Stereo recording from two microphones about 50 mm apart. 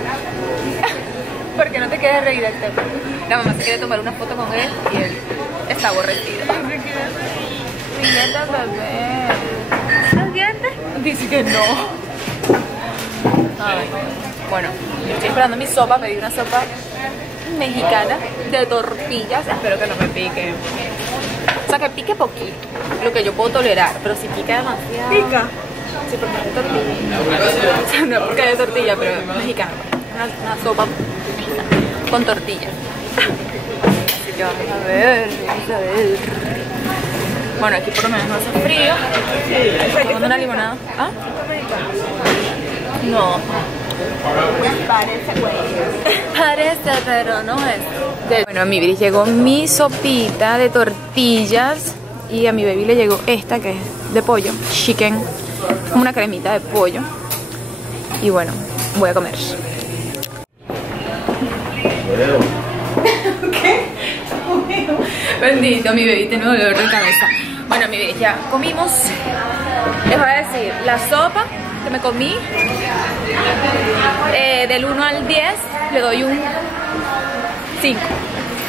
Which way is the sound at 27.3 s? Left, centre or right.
Left.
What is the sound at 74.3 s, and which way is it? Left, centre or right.
Speech, centre.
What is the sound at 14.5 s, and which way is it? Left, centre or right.
A woman's voice, centre.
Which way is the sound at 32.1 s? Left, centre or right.
Centre.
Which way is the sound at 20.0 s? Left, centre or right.
Centre.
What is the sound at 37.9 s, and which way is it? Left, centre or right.
Speech, centre.